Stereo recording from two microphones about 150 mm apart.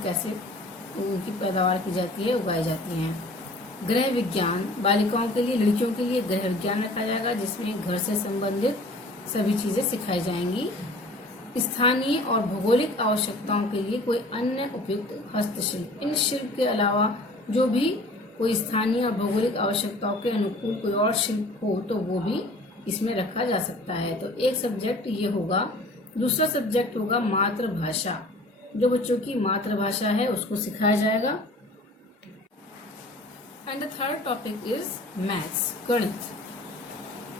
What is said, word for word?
कैसे उनकी पैदावार की जाती है, उगाई जाती हैं। गृह विज्ञान बालिकाओं के लिए, लड़कियों के लिए गृह विज्ञान रखा जाएगा, जिसमें घर से संबंधित सभी चीजें सिखाई जाएंगी। स्थानीय और भौगोलिक आवश्यकताओं के लिए कोई अन्य उपयुक्त हस्तशिल्प, इन शिल्प के अलावा जो भी कोई स्थानीय और भौगोलिक आवश्यकताओं के अनुकूल कोई और शिल्प हो तो वो भी इसमें रखा जा सकता है। तो एक सब्जेक्ट ये होगा। दूसरा सब्जेक्ट होगा मातृभाषा, जो बच्चों की मातृभाषा है उसको सिखाया जाएगा। And the third topic is maths, गणित।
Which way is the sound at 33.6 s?
40° left (ahead or behind).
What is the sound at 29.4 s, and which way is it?
Speech, 45° left (ahead or behind).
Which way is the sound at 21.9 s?
40° left (ahead or behind).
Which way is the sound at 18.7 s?
40° left (ahead or behind).